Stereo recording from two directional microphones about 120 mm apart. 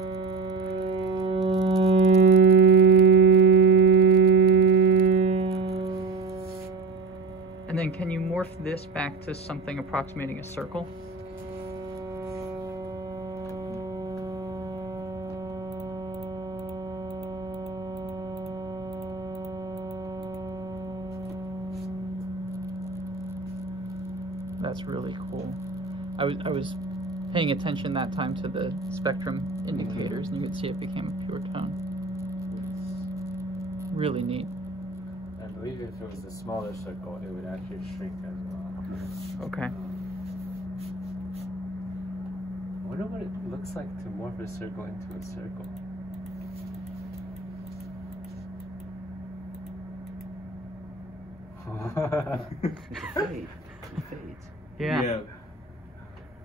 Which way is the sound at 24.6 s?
35° right (ahead or behind).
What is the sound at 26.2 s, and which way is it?
Speech, 50° right (ahead or behind).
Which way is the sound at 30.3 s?
50° right (ahead or behind).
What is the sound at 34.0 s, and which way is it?
Speech, 55° right (ahead or behind).